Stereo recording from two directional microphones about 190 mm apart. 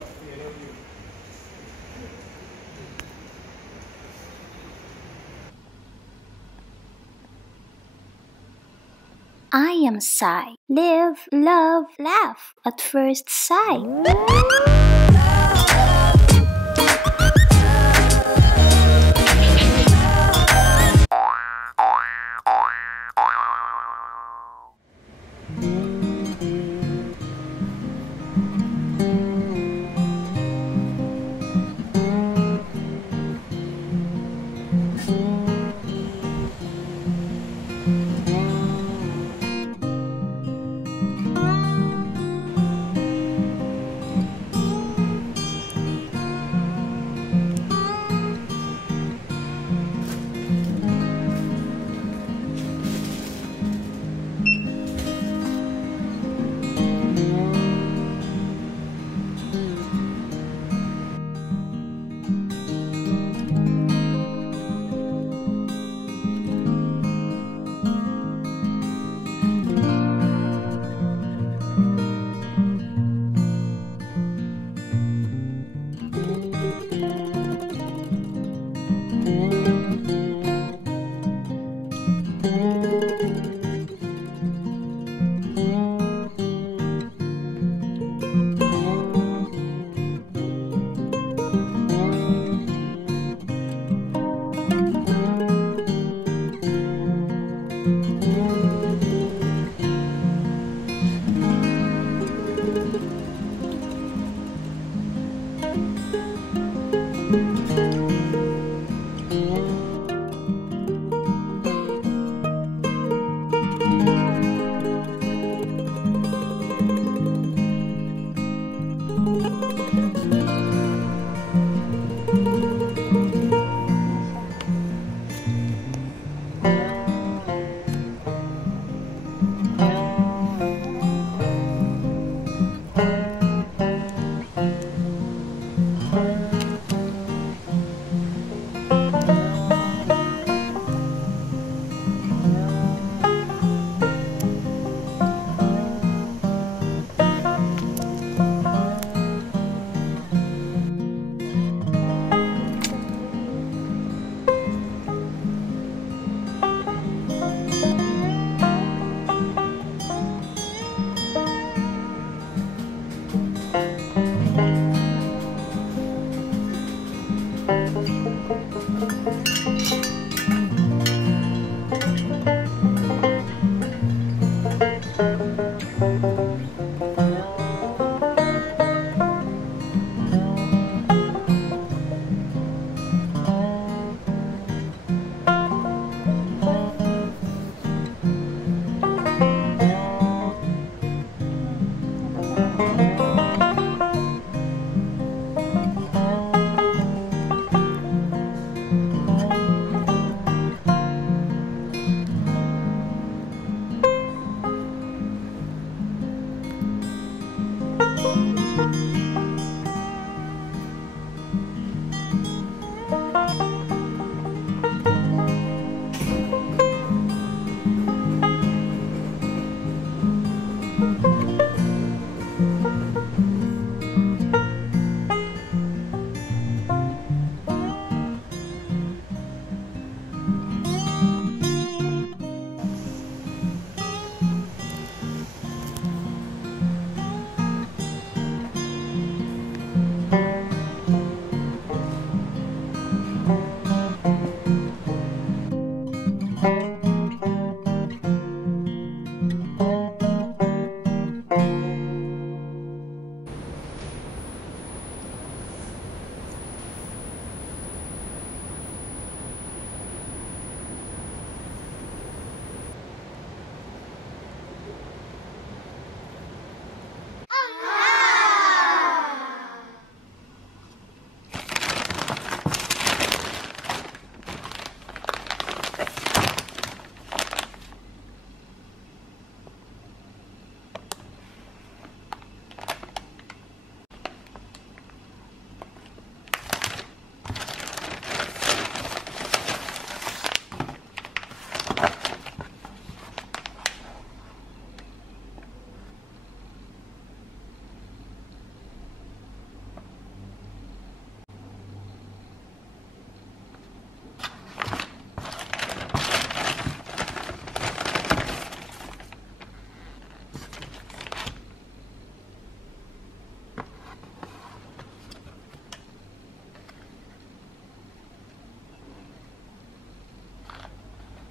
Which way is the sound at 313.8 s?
Centre (ahead or behind).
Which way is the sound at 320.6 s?
Centre (ahead or behind).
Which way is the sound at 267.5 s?
25° left (ahead or behind).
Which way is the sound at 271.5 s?
Centre (ahead or behind).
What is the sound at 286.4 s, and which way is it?
Crumpling, centre (ahead or behind).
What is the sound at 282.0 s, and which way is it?
Camera, centre (ahead or behind).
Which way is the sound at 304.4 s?
Centre (ahead or behind).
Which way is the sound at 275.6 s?
Centre (ahead or behind).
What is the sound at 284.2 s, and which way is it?
Tick-tock, 5° left (ahead or behind).